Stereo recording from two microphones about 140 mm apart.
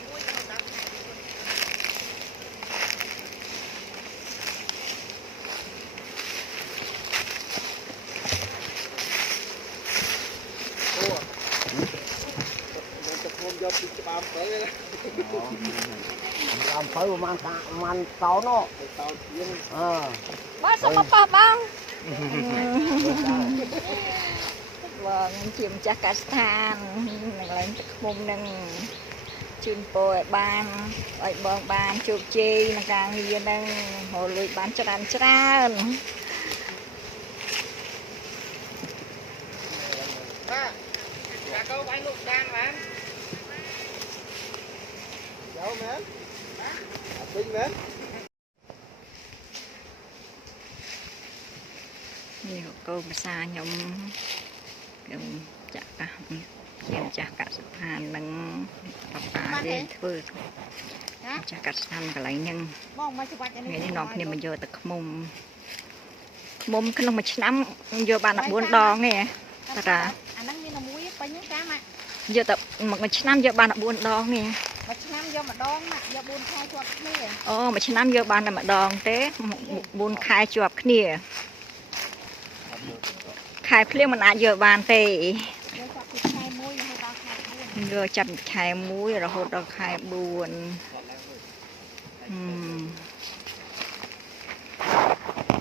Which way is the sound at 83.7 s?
Centre (ahead or behind).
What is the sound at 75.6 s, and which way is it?
Speech, 20° left (ahead or behind).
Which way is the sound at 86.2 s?
50° right (ahead or behind).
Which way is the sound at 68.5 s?
15° left (ahead or behind).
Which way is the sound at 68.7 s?
Centre (ahead or behind).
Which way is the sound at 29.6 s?
20° right (ahead or behind).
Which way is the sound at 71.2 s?
10° left (ahead or behind).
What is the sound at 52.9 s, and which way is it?
Speech, centre (ahead or behind).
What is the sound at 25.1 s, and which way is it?
Speech, 25° right (ahead or behind).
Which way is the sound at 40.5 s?
25° left (ahead or behind).